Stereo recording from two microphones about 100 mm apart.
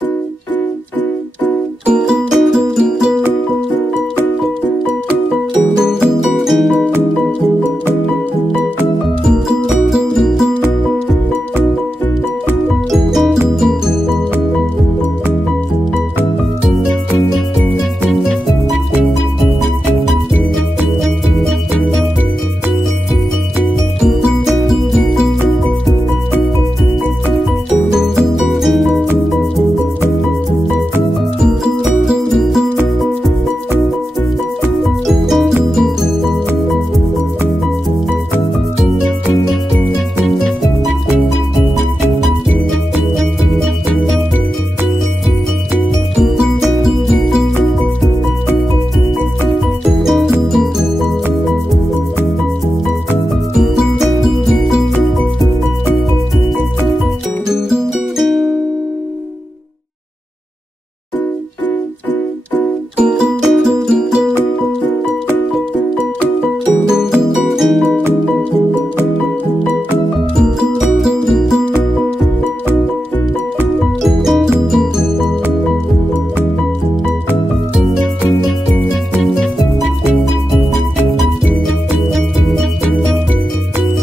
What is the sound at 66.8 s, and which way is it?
Music, 5° right (ahead or behind).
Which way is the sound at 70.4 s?
5° right (ahead or behind).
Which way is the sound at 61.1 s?
15° left (ahead or behind).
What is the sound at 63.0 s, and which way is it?
Music, 5° right (ahead or behind).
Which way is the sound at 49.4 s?
Centre (ahead or behind).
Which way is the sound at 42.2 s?
5° right (ahead or behind).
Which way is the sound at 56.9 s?
Centre (ahead or behind).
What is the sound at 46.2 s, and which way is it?
Music, centre (ahead or behind).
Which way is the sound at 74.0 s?
Centre (ahead or behind).